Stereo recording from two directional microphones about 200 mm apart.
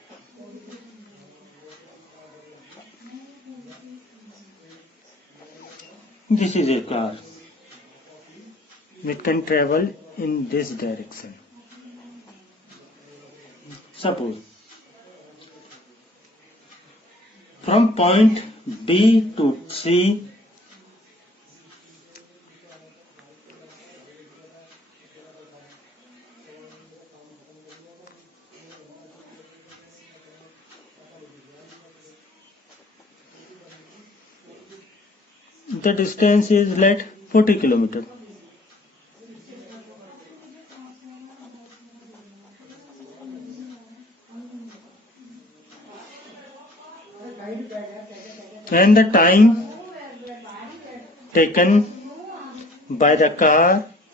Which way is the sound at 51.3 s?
45° left (ahead or behind).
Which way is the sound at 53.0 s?
40° left (ahead or behind).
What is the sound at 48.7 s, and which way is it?
Speech, 45° left (ahead or behind).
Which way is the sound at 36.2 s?
40° left (ahead or behind).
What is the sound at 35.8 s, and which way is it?
Speech, 40° left (ahead or behind).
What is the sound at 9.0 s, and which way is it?
Speech, 45° left (ahead or behind).